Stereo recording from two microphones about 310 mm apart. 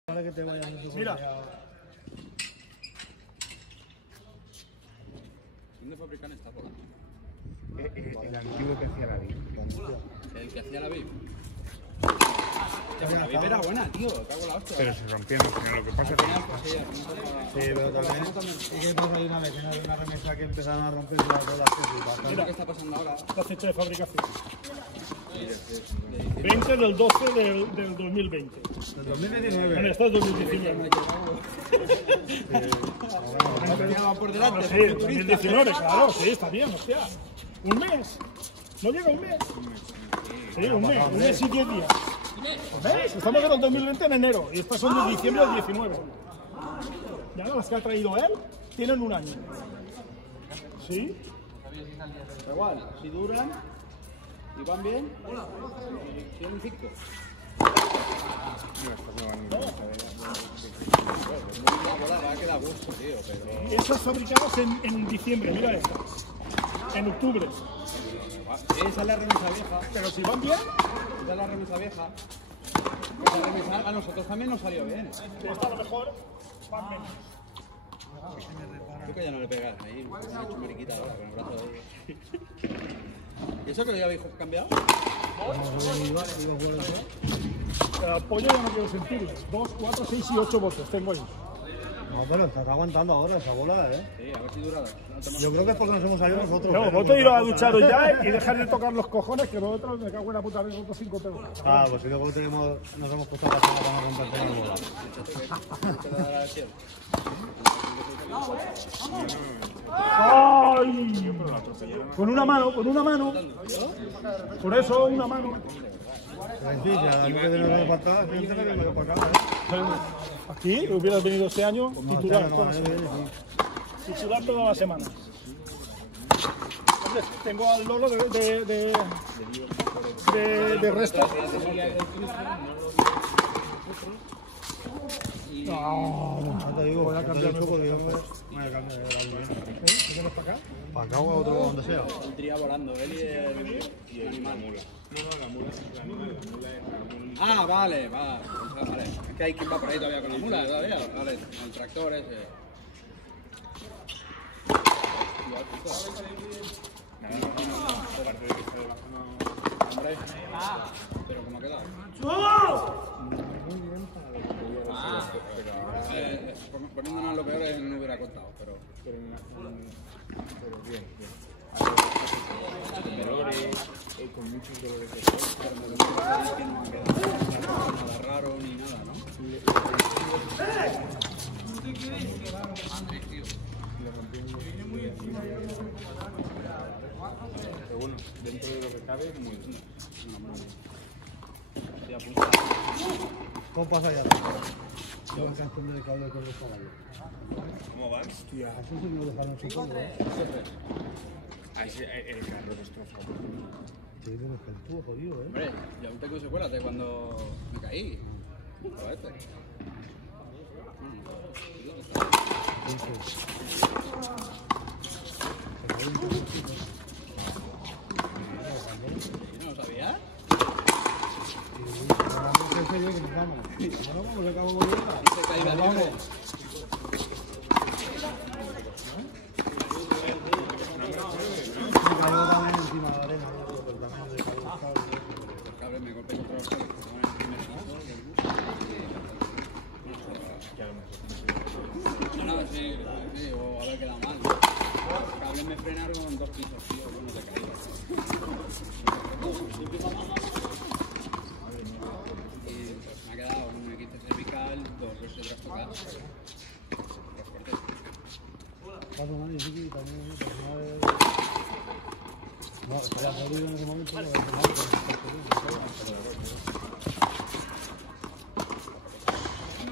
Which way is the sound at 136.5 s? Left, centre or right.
Left.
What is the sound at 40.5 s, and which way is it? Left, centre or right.
A man's voice, left.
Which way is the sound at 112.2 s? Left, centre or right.
Centre.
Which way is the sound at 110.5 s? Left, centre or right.
Centre.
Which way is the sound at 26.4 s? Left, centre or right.
Left.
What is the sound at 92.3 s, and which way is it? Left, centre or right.
Speech, left.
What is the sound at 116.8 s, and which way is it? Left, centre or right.
Speech, left.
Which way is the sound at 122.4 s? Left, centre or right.
Left.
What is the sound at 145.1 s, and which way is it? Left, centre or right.
Speech, left.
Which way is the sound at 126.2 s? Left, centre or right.
Centre.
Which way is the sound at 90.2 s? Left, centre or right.
Centre.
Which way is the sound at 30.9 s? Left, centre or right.
Centre.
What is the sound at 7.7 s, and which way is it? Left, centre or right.
Speech, left.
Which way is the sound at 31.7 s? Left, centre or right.
Left.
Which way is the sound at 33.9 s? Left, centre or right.
Left.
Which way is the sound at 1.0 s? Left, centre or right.
Centre.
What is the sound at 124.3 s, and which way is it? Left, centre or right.
Chopping, right.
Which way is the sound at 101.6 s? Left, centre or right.
Left.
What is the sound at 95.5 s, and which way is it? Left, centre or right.
Speech, left.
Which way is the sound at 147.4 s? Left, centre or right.
Left.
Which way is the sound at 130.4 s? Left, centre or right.
Centre.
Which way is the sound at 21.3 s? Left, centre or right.
Centre.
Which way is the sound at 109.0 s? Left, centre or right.
Centre.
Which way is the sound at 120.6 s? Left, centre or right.
Centre.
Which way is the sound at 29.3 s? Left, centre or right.
Left.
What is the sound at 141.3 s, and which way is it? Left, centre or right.
Speech, left.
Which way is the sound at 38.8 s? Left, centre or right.
Left.